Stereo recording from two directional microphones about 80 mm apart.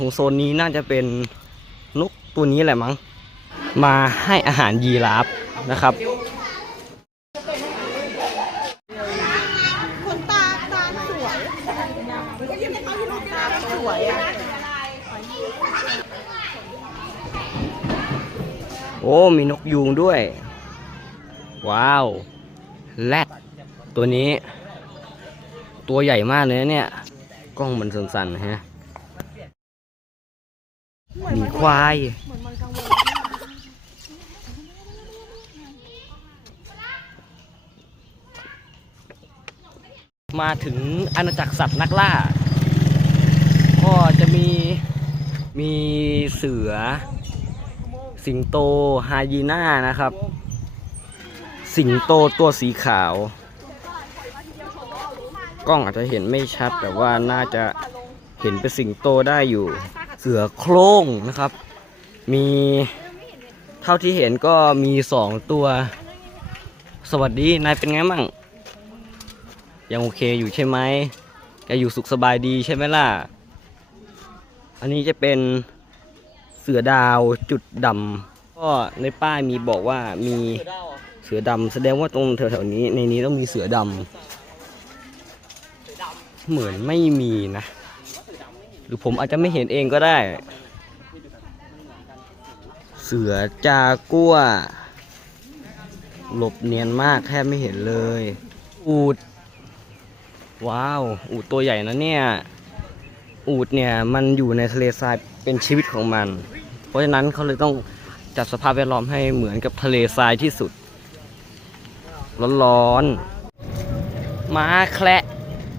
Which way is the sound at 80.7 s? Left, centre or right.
Centre.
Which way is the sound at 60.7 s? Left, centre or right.
Right.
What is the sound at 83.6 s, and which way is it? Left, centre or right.
Speech, right.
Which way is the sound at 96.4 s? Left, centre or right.
Left.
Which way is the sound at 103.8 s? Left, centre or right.
Left.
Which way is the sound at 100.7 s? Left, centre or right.
Centre.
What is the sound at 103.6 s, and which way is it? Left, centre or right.
Speech, centre.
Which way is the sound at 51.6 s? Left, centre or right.
Left.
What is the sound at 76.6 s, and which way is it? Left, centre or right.
Speech, left.